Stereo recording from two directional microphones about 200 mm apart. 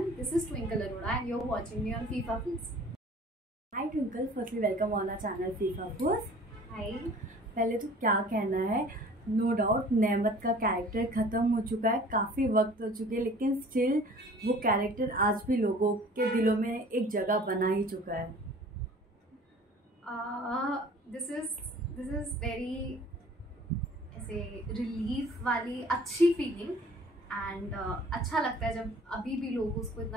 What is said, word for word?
This is Twinkle Arora and you're watching me on FIFA Fizz. Hi Twinkle, firstly welcome on our channel FIFA Fizz. Hi. पहले तो क्या कहना है, no doubt नेमत का character ख़त्म हो चुका है, काफ़ी वक्त हो चुके हैं, लेकिन स्टिल वो कैरेक्टर आज भी लोगों के दिलों में एक जगह बना ही चुका है. This is this is very ऐसे रिलीफ वाली अच्छी फीलिंग एंड uh, अच्छा लगता है जब अभी भी लोग उसको इतना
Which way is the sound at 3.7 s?
40° right (ahead or behind).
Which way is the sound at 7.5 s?
40° right (ahead or behind).